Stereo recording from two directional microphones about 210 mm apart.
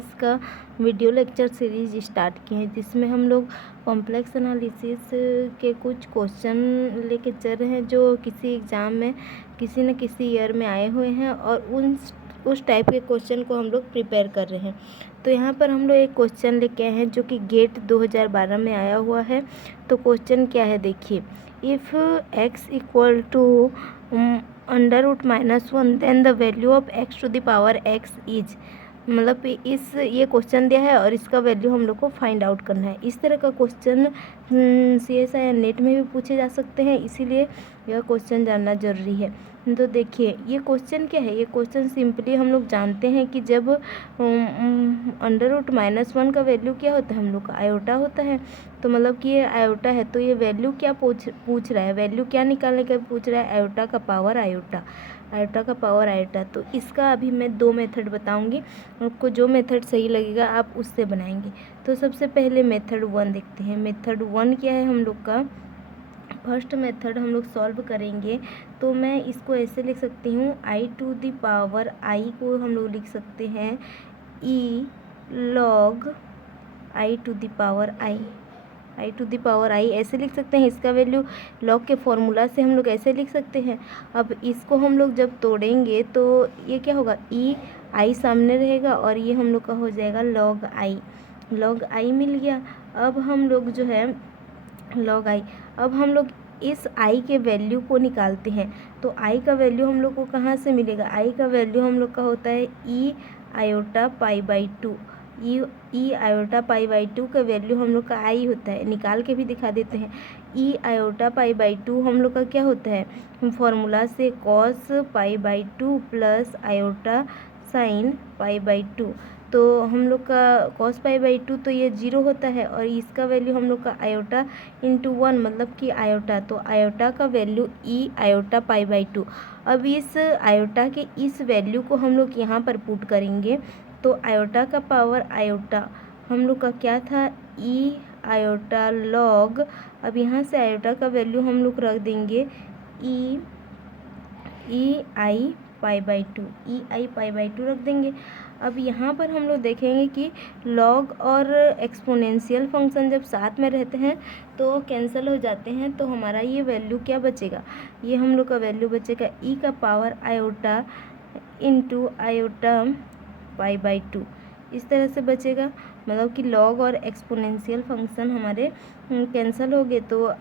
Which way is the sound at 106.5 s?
50° right (ahead or behind).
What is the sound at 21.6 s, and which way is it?
A woman's voice, 55° right (ahead or behind).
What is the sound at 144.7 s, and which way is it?
A woman's voice, 45° right (ahead or behind).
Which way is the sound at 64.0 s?
50° right (ahead or behind).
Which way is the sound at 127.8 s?
45° right (ahead or behind).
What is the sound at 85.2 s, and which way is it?
A woman's voice, 50° right (ahead or behind).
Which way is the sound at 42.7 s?
50° right (ahead or behind).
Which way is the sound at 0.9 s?
50° right (ahead or behind).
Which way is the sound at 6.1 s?
55° right (ahead or behind).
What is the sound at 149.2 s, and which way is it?
A woman's voice, 50° right (ahead or behind).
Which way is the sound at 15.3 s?
45° right (ahead or behind).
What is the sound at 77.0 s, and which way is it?
Speech, 45° right (ahead or behind).